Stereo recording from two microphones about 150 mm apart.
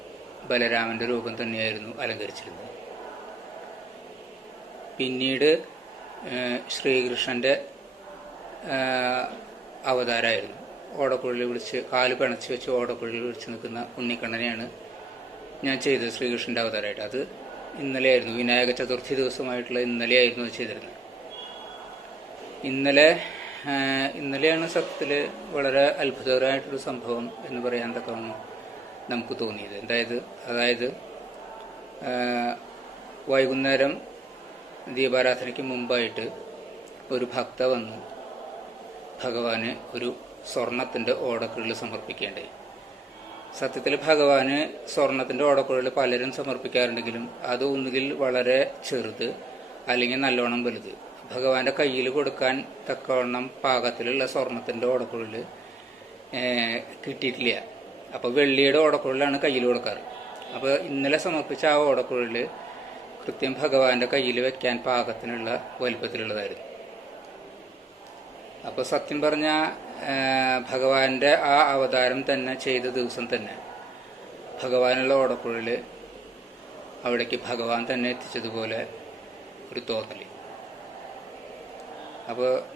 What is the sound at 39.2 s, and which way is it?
A man's voice, 20° left (ahead or behind).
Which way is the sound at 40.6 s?
10° left (ahead or behind).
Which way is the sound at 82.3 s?
20° left (ahead or behind).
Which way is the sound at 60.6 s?
15° left (ahead or behind).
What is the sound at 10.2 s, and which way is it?
A man's voice, 55° right (ahead or behind).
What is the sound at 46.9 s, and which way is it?
A man's voice, 55° right (ahead or behind).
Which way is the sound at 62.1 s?
15° left (ahead or behind).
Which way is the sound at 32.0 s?
55° right (ahead or behind).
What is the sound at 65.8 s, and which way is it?
A man's voice, 55° right (ahead or behind).